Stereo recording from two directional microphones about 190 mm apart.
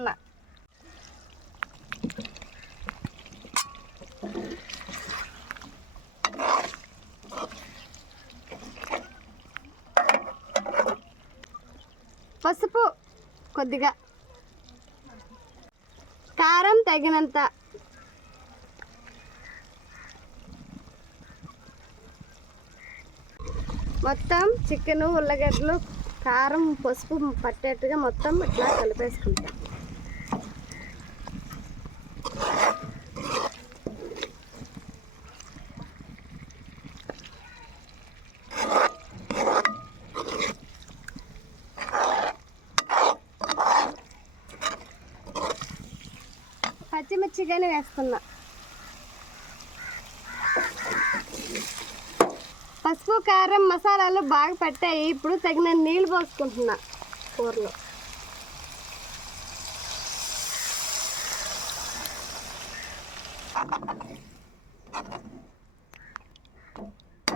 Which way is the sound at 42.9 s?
25° right (ahead or behind).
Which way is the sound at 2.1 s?
30° right (ahead or behind).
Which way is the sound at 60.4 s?
25° right (ahead or behind).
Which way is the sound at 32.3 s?
25° right (ahead or behind).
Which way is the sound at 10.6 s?
45° right (ahead or behind).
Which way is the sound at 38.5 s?
40° right (ahead or behind).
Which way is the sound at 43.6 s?
35° right (ahead or behind).